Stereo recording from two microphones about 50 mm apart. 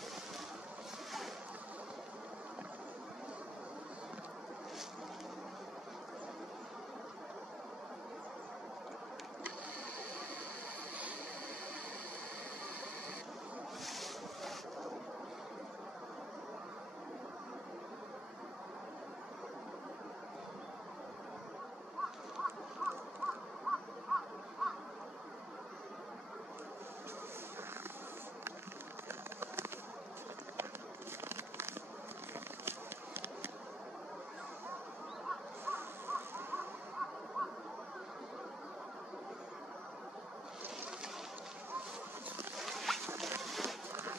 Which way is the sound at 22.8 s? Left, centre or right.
Centre.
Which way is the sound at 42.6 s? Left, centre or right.
Centre.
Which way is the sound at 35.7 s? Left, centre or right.
Right.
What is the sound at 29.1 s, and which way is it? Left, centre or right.
Bird, right.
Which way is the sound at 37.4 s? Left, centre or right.
Centre.